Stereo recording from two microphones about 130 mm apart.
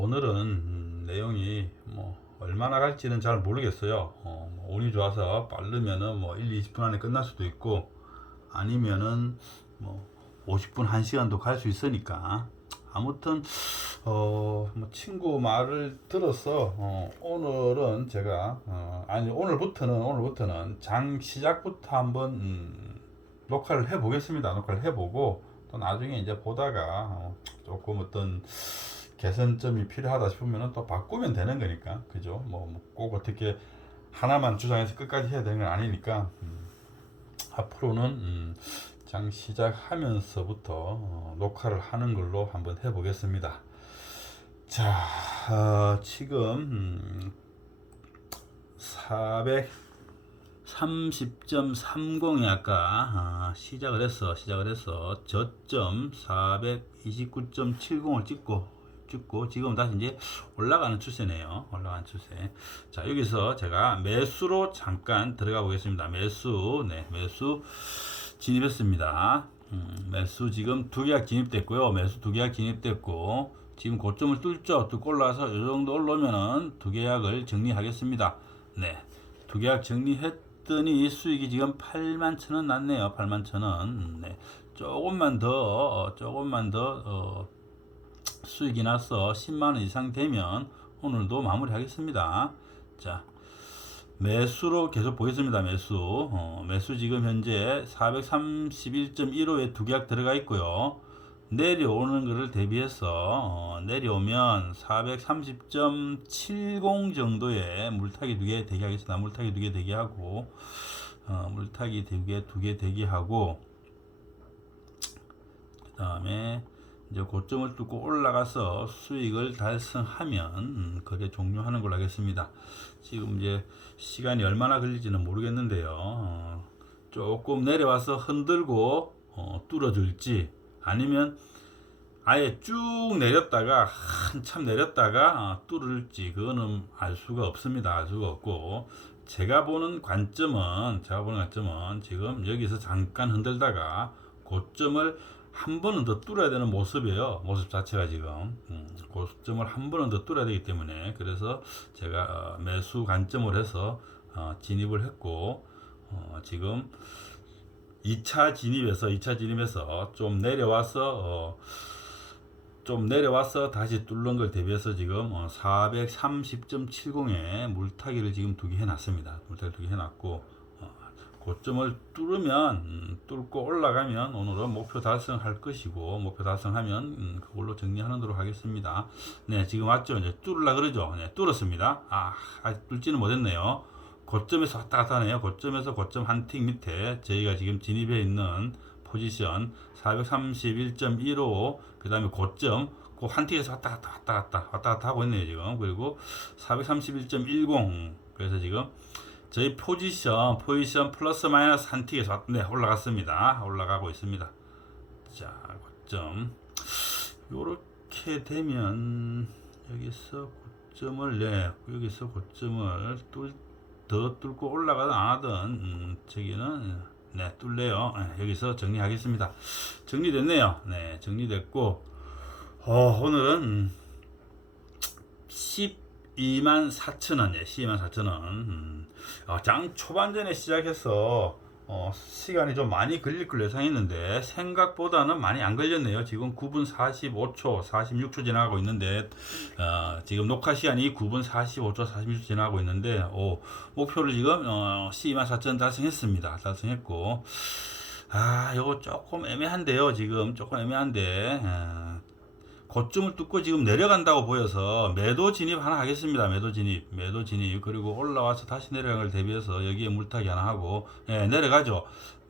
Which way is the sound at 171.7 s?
55° left (ahead or behind).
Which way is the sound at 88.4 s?
55° left (ahead or behind).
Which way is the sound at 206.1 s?
50° left (ahead or behind).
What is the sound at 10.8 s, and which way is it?
Speech, 45° left (ahead or behind).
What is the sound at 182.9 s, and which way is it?
Speech, 55° left (ahead or behind).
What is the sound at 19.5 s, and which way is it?
Speech, 20° right (ahead or behind).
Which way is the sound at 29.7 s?
45° left (ahead or behind).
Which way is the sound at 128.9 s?
45° left (ahead or behind).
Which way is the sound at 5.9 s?
35° left (ahead or behind).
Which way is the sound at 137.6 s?
55° left (ahead or behind).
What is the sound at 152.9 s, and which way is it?
Speech, 35° left (ahead or behind).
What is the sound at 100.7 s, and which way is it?
Speech, 40° left (ahead or behind).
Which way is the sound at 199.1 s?
50° left (ahead or behind).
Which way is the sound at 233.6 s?
50° left (ahead or behind).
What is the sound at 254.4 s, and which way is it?
Speech, 55° left (ahead or behind).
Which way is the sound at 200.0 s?
50° left (ahead or behind).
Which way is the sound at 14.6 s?
50° left (ahead or behind).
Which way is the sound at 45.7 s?
45° left (ahead or behind).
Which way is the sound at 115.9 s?
45° left (ahead or behind).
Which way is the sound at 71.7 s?
40° left (ahead or behind).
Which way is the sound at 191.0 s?
55° left (ahead or behind).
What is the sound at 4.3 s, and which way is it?
Speech, 40° left (ahead or behind).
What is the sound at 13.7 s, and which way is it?
Rub, 60° left (ahead or behind).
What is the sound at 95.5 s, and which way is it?
Speech, 45° left (ahead or behind).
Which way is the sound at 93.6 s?
55° left (ahead or behind).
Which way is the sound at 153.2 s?
55° left (ahead or behind).